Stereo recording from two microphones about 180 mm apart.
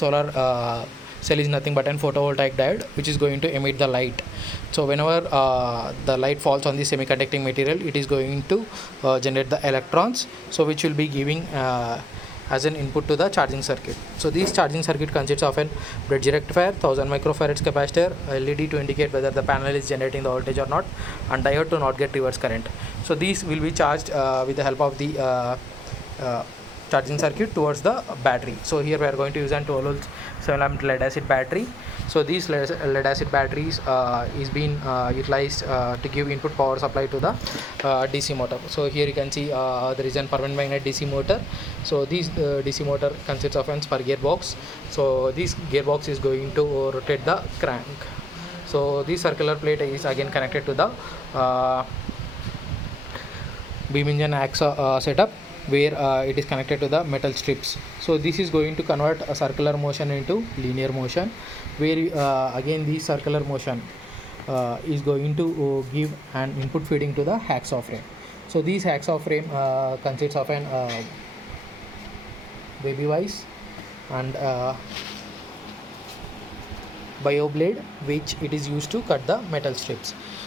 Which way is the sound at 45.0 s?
20° left (ahead or behind).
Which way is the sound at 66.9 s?
30° right (ahead or behind).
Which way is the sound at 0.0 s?
20° right (ahead or behind).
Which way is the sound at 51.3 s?
10° left (ahead or behind).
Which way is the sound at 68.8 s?
35° right (ahead or behind).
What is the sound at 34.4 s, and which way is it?
Speech, 10° right (ahead or behind).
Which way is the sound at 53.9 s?
5° right (ahead or behind).